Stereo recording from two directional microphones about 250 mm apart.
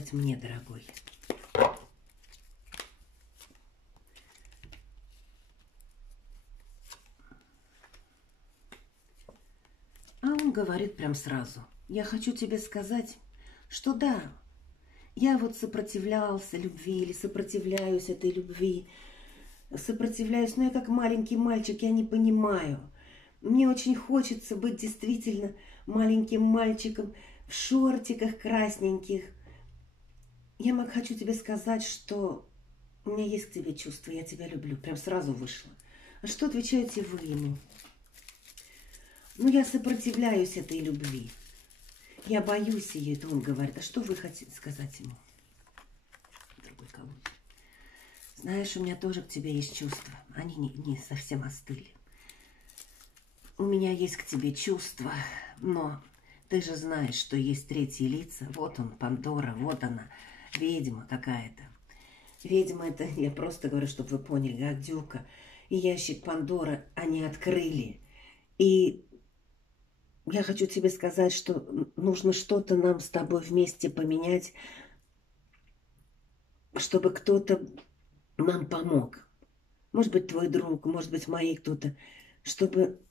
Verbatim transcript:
Мне, дорогой. А он говорит прям сразу: я хочу тебе сказать, что да, я вот сопротивлялся любви или сопротивляюсь этой любви, сопротивляюсь, но я как маленький мальчик, я не понимаю. Мне очень хочется быть действительно маленьким мальчиком в шортиках красненьких. Я хочу тебе сказать, что у меня есть к тебе чувство, я тебя люблю. Прям сразу вышло. А что отвечаете вы ему? Ну, я сопротивляюсь этой любви. Я боюсь ее, это он говорит. А что вы хотите сказать ему? Другой колод. Знаешь, у меня тоже к тебе есть чувства. Они не, не совсем остыли. У меня есть к тебе чувства, но ты же знаешь, что есть третьи лица. Вот он, Пандора, вот она, ведьма какая-то. Ведьма это, я просто говорю, чтобы вы поняли, гадюка. И ящик Пандоры они открыли. И я хочу тебе сказать, что нужно что-то нам с тобой вместе поменять, чтобы кто-то нам помог. Может быть, твой друг, может быть, мои кто-то, чтобы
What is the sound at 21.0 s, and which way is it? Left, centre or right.
Speech, left.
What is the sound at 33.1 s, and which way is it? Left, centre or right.
Speech, left.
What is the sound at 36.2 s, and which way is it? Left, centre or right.
Speech, left.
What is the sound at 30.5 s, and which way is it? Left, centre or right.
Speech, left.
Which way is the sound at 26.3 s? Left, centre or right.
Left.